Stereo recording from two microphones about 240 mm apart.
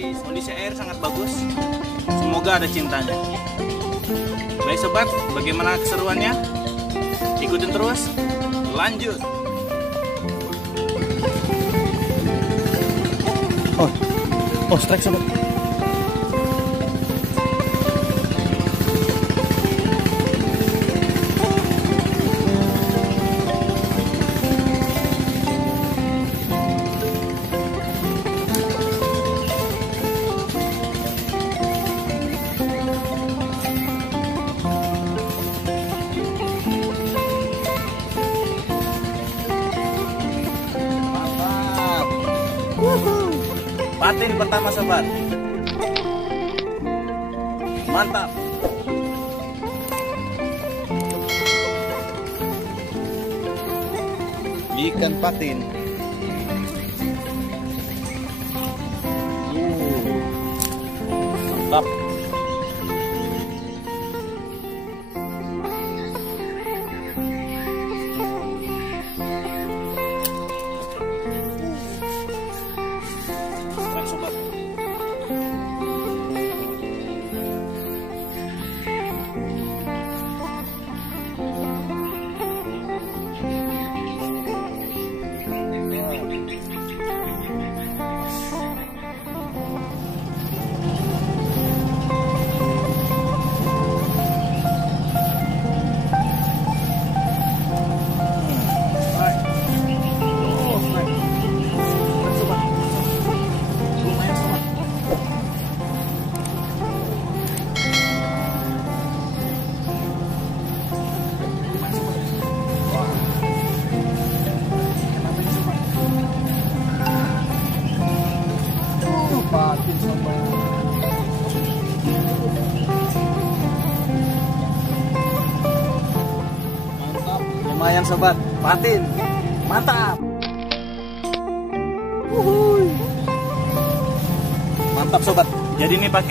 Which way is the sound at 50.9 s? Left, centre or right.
Centre.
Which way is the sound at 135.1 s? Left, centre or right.
Centre.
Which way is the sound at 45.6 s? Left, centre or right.
Centre.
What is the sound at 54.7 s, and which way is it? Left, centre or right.
Music, left.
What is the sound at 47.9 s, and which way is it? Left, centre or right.
Speech, centre.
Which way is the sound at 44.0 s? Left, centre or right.
Centre.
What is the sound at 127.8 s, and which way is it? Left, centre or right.
Speech, centre.